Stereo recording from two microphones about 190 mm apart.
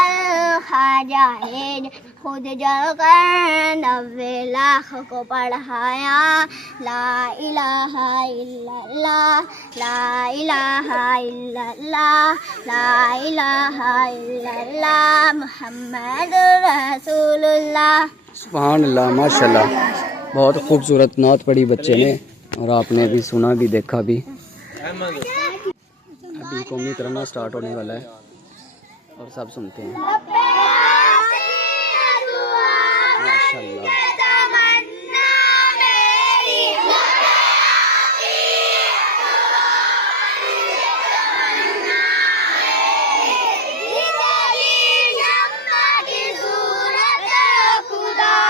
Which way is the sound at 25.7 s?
40° left (ahead or behind).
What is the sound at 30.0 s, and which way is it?
Child singing, 30° left (ahead or behind).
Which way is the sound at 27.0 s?
10° left (ahead or behind).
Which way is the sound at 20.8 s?
45° left (ahead or behind).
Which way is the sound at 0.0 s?
Centre (ahead or behind).